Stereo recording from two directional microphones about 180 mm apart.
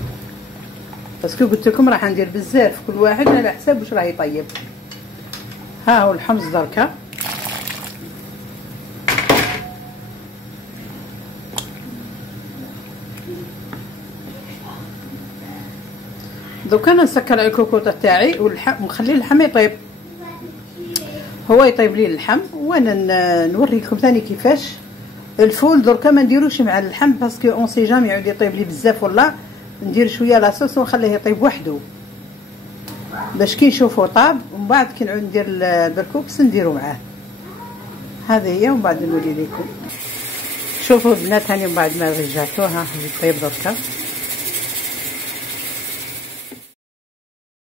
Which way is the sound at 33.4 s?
15° left (ahead or behind).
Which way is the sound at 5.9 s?
25° left (ahead or behind).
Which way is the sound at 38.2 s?
20° left (ahead or behind).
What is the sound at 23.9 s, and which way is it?
Speech, 20° left (ahead or behind).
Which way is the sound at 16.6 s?
25° left (ahead or behind).